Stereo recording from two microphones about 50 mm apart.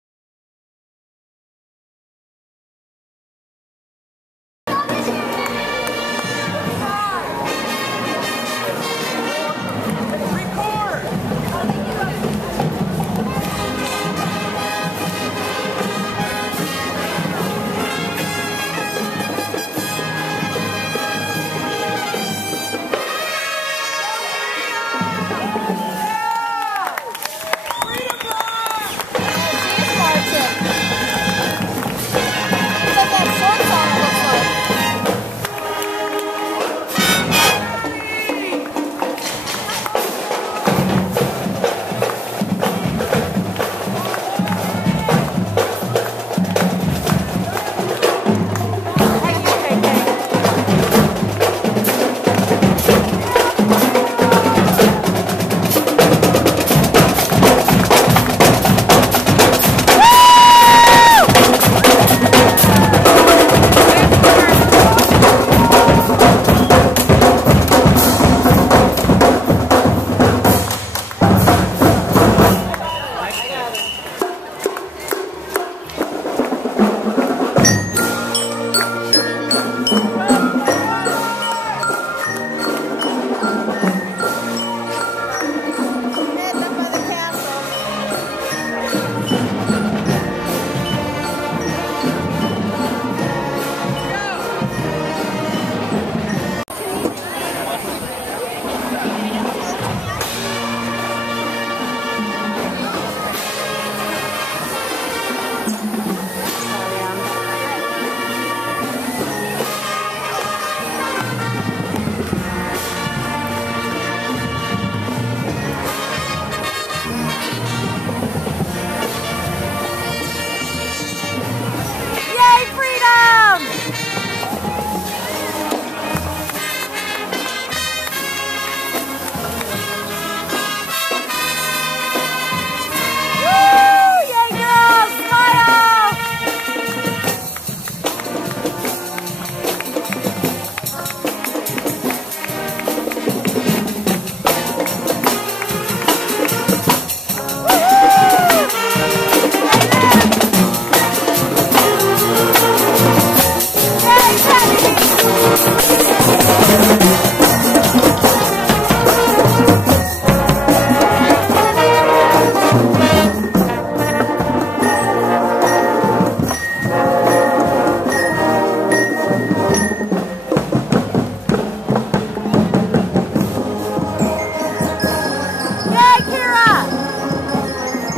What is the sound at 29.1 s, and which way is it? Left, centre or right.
Music, centre.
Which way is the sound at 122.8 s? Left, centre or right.
Left.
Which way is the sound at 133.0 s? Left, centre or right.
Centre.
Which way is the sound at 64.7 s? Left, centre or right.
Left.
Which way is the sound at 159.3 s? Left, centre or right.
Right.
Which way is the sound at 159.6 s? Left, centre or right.
Right.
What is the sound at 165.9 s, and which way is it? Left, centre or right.
Music, right.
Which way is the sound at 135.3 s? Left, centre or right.
Left.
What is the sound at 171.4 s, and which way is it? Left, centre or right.
Music, right.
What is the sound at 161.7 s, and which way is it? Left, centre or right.
Brass instrument, centre.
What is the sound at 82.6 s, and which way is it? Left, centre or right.
Music, left.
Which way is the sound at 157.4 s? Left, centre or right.
Right.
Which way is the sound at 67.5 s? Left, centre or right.
Left.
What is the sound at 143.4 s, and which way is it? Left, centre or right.
Music, centre.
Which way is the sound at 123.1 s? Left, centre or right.
Left.